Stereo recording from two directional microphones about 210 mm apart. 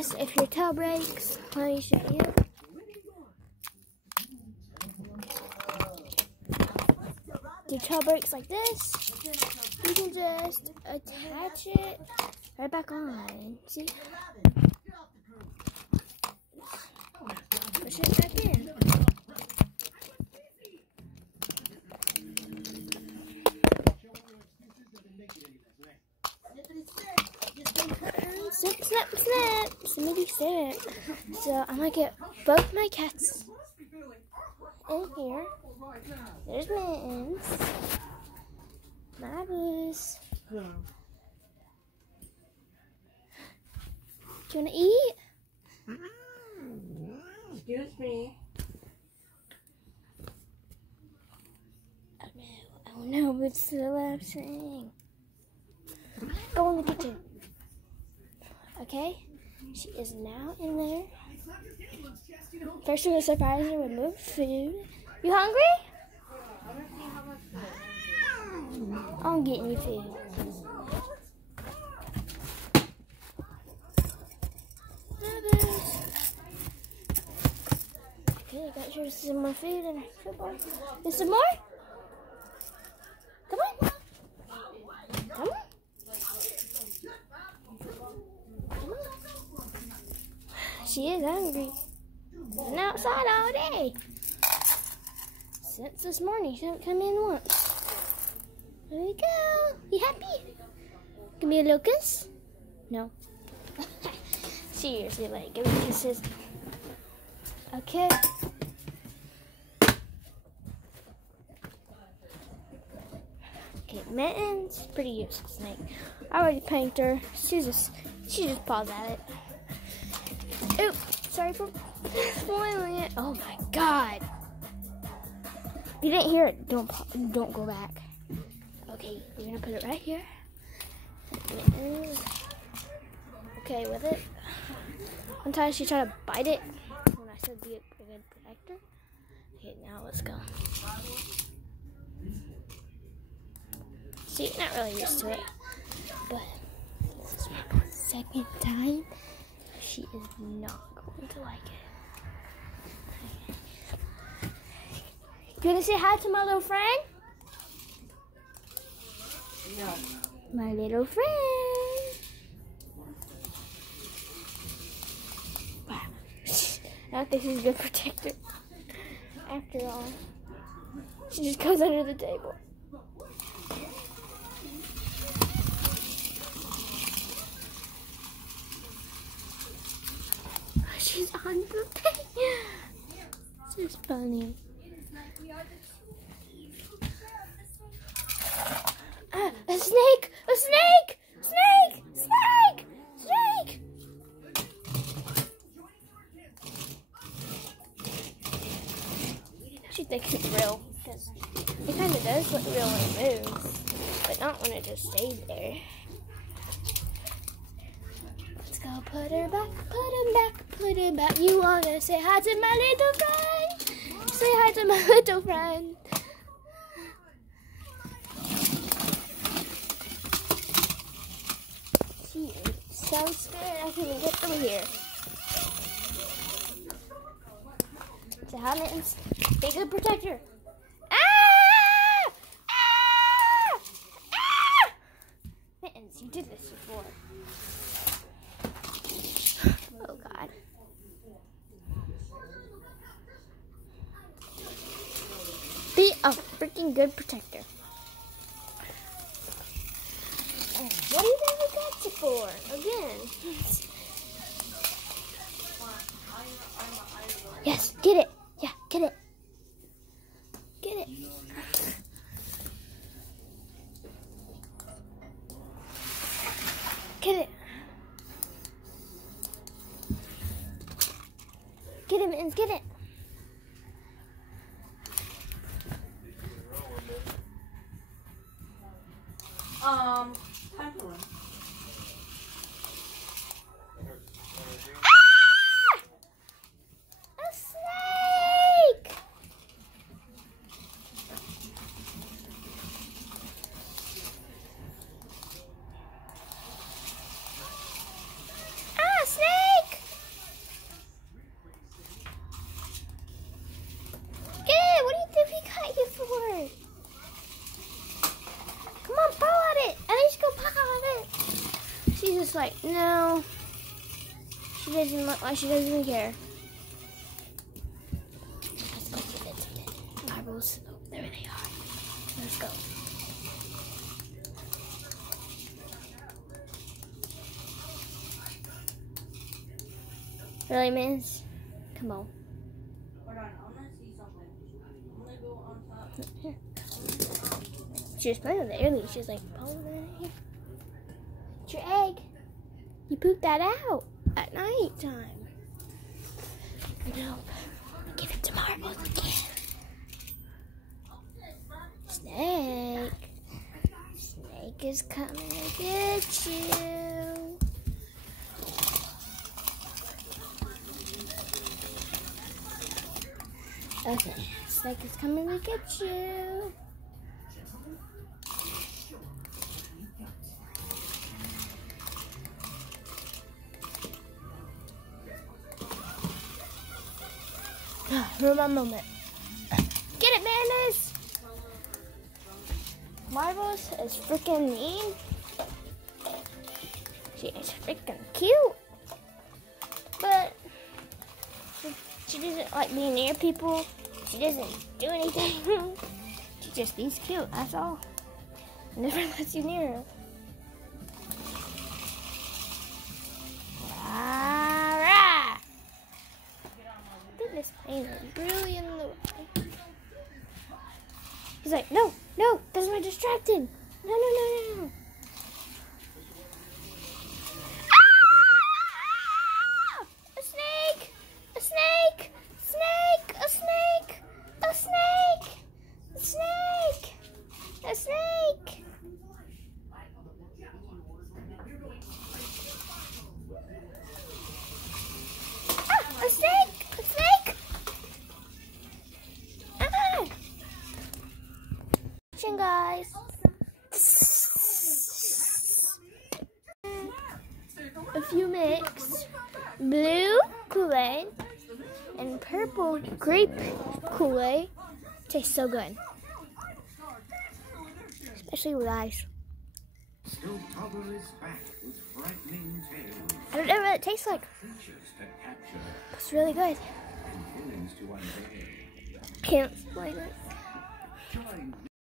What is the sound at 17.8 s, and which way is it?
Speech, 40° left (ahead or behind).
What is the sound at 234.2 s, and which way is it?
Screaming, 5° right (ahead or behind).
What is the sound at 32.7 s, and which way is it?
Speech, 30° right (ahead or behind).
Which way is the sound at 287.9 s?
5° right (ahead or behind).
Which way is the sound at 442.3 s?
10° right (ahead or behind).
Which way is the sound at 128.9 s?
5° left (ahead or behind).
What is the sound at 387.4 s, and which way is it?
Speech, centre (ahead or behind).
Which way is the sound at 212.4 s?
30° right (ahead or behind).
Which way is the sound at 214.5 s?
25° right (ahead or behind).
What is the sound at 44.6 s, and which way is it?
A child's voice, 25° right (ahead or behind).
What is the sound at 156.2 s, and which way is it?
A woman's voice, 20° left (ahead or behind).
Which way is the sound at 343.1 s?
10° right (ahead or behind).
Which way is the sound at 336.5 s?
5° right (ahead or behind).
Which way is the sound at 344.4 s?
40° right (ahead or behind).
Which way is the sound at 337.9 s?
5° left (ahead or behind).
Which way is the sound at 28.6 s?
10° left (ahead or behind).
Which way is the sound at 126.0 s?
10° left (ahead or behind).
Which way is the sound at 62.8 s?
20° right (ahead or behind).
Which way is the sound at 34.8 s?
15° right (ahead or behind).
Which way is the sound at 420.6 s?
Centre (ahead or behind).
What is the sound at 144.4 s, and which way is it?
A child's voice, centre (ahead or behind).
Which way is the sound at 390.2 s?
10° left (ahead or behind).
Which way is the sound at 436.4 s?
10° right (ahead or behind).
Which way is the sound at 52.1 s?
10° right (ahead or behind).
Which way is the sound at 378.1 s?
20° right (ahead or behind).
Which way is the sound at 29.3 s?
5° left (ahead or behind).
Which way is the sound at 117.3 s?
10° right (ahead or behind).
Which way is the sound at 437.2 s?
5° left (ahead or behind).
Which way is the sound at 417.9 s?
5° right (ahead or behind).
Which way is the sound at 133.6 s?
5° left (ahead or behind).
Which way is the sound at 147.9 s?
25° left (ahead or behind).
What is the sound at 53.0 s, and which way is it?
Speech, 20° right (ahead or behind).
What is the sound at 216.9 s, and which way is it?
Whimper, 10° right (ahead or behind).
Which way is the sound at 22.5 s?
50° left (ahead or behind).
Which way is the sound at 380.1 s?
10° right (ahead or behind).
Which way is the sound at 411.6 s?
Centre (ahead or behind).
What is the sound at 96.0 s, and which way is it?
Speech, 20° right (ahead or behind).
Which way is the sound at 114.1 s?
Centre (ahead or behind).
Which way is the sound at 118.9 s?
15° left (ahead or behind).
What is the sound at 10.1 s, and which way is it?
A child's voice, 15° left (ahead or behind).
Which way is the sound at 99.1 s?
20° right (ahead or behind).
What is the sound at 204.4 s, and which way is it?
Speech, 5° right (ahead or behind).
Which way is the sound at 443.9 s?
Centre (ahead or behind).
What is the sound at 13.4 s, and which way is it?
A child's voice, 15° left (ahead or behind).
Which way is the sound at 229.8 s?
15° left (ahead or behind).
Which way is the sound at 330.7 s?
5° right (ahead or behind).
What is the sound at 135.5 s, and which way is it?
Speech, centre (ahead or behind).